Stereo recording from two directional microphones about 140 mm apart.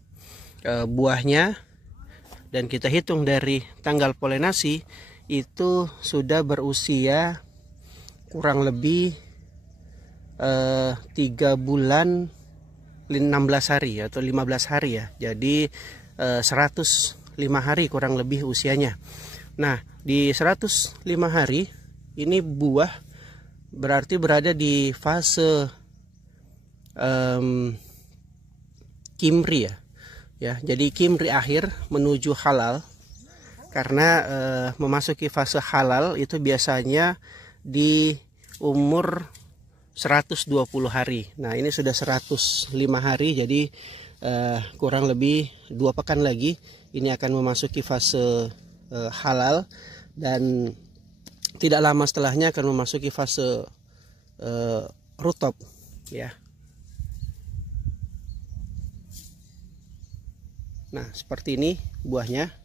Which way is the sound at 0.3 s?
Centre (ahead or behind).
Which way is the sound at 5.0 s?
15° right (ahead or behind).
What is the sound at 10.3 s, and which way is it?
Speech, 30° right (ahead or behind).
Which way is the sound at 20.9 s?
30° right (ahead or behind).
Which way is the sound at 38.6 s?
15° right (ahead or behind).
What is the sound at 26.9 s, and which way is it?
Speech, 40° right (ahead or behind).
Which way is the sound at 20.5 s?
25° right (ahead or behind).